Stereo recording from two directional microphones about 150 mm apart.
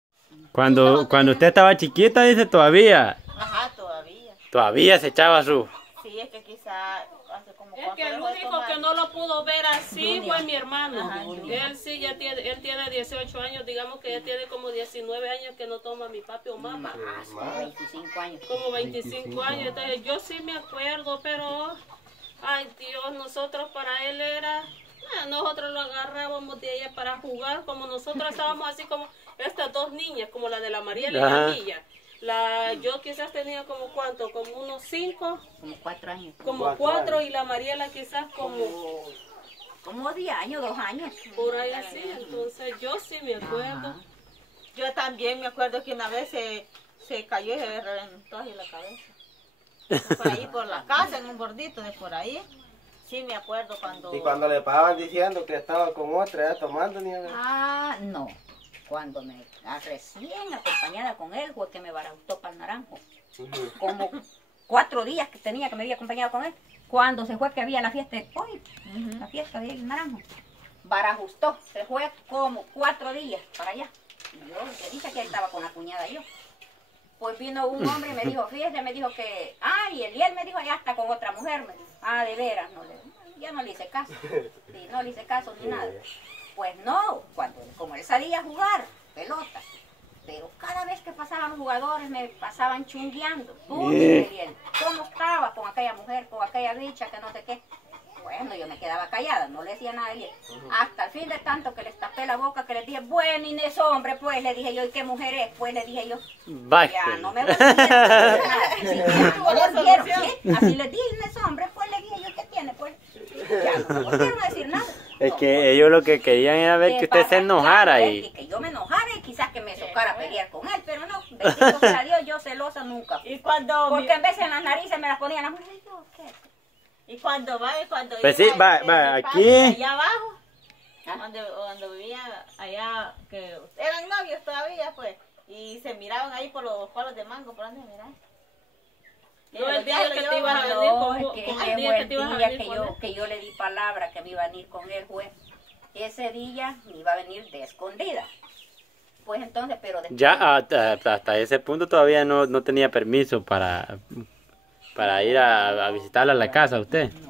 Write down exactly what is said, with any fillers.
Cuando, cuando usted estaba chiquita, dice, todavía. Ajá, todavía. Todavía se echaba su... Sí, es que quizá hace como... Es que el único que no lo pudo ver así Junior. Fue mi hermano. Ajá, él sí, ya tiene, él tiene dieciocho años, digamos que él tiene como diecinueve años que no toma mi papi o mamá. Ah, sí, veinticinco años. Como veinticinco años, entonces yo sí me acuerdo, pero... Ay Dios, nosotros para él era... Nosotros lo agarrábamos de ella para jugar, como nosotros estábamos así como estas dos niñas, como la de la Mariela y la Villa. La, yo quizás tenía como cuánto, como unos cinco. Como cuatro años. Como cuatro, cuatro años. Y la Mariela quizás como... Como diez años, dos años. Por ahí así, entonces yo sí me acuerdo. Ajá. Yo también me acuerdo que una vez se, se cayó y se reventó así la cabeza. Por ahí por la casa, en un bordito de por ahí. Sí, me acuerdo cuando... Y cuando le pagaban diciendo que estaba con otra, ¿ya tomando ni nada? Ah, no. Cuando me recién acompañada con él fue que me barautó para el Naranjo. Uh-huh. Como cuatro días que tenía que me había acompañado con él. Cuando se fue que había la fiesta de hoy, uh-huh. La fiesta del Naranjo. Barajustó, se fue como cuatro días para allá. Y yo le dije que él estaba con la cuñada y yo. Pues vino un hombre y me dijo, fíjese, me dijo que, ah, y él me dijo, ya está con otra mujer, me dijo, ah, de veras, no le, ya no le hice caso, sí, no le hice caso ni nada. Pues no, cuando, como él salía a jugar pelota, pero cada vez que pasaban los jugadores me pasaban chungueando, bien, ¿cómo estaba con aquella mujer, con aquella bicha, que no sé qué? Bueno, yo me quedaba callada, no le decía nada. Uh-huh. Hasta el fin de tanto que les tapé la boca, que les dije, bueno, Inés, hombre, pues, le dije yo, ¿y qué mujer es? Pues, le dije yo, Bye. Ya, no me volvieron. Sí, sí, así les dije, Inés, hombre, pues, le dije yo, ¿qué tiene? Pues, ya no me volvieron a decir nada. Es no, que pues, ellos lo que querían era ver que usted se enojara. Y... y que yo me enojara y quizás que me socara a pelear con él, pero no, bendito sea Dios, yo celosa nunca. Y cuando... Porque en vez en las narices me las ponían las mujeres, yo, ¿qué? Y cuando va, y cuando pues iba, sí, va, el, va, el aquí. Allá abajo, ¿ah? donde, donde vivía allá, que eran novios todavía, pues, y se miraban ahí por los palos de mango, ¿por dónde miran? No, el día que te ibas a venir con, que con el día que te ibas a venir que yo, que yo le di palabra que me iba a venir con él, fue, ese día me iba a venir de escondida. Pues entonces, pero después... Ya hasta, hasta ese punto todavía no, no tenía permiso para... Para ir a, a visitarla a la casa, ¿usted? No.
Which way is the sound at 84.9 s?
20° left (ahead or behind).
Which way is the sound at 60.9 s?
5° left (ahead or behind).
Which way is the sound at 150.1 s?
Centre (ahead or behind).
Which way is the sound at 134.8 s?
Centre (ahead or behind).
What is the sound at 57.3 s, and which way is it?
Speech, 30° left (ahead or behind).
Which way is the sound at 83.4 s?
15° left (ahead or behind).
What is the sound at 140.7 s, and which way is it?
A woman's voice, 10° left (ahead or behind).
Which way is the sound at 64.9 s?
10° left (ahead or behind).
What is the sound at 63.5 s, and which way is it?
Speech, 10° right (ahead or behind).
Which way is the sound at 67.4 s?
5° left (ahead or behind).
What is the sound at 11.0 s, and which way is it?
Speech, 5° right (ahead or behind).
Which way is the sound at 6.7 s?
Centre (ahead or behind).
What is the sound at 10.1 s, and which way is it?
Speech, 15° left (ahead or behind).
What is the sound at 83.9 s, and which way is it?
Speech, 5° right (ahead or behind).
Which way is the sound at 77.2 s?
5° left (ahead or behind).